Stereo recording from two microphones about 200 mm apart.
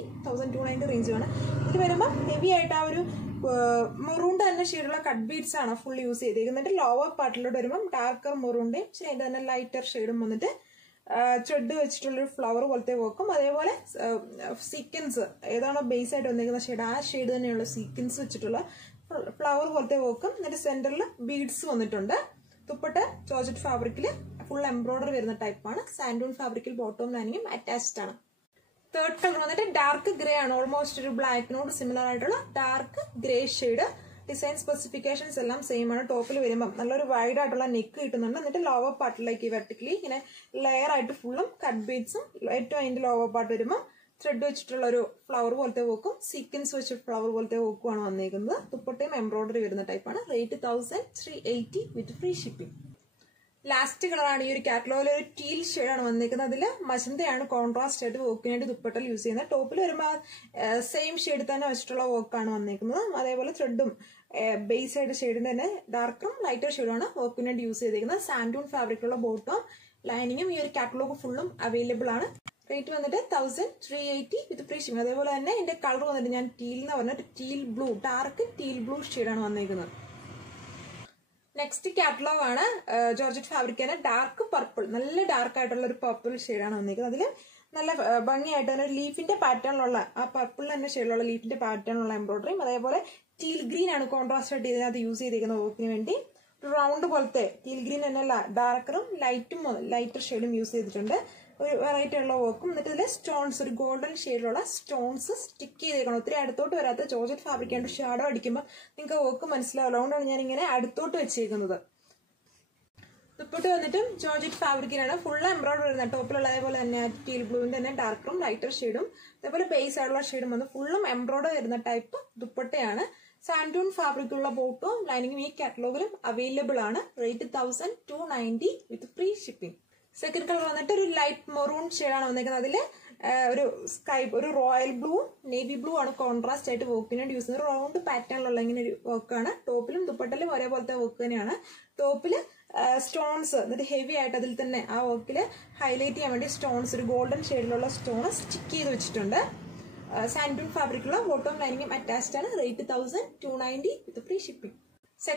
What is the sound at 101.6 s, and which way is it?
A woman's voice, 15° left (ahead or behind).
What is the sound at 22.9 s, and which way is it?
Speech, 15° left (ahead or behind).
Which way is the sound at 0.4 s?
15° left (ahead or behind).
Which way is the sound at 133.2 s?
15° left (ahead or behind).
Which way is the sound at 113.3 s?
15° left (ahead or behind).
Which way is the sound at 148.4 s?
15° left (ahead or behind).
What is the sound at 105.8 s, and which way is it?
A woman's voice, 15° left (ahead or behind).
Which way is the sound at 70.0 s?
20° left (ahead or behind).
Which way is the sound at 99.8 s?
15° left (ahead or behind).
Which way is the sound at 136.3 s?
15° left (ahead or behind).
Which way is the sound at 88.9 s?
10° left (ahead or behind).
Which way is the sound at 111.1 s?
15° left (ahead or behind).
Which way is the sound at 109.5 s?
15° left (ahead or behind).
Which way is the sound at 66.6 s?
15° left (ahead or behind).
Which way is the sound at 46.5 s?
15° left (ahead or behind).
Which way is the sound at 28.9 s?
15° left (ahead or behind).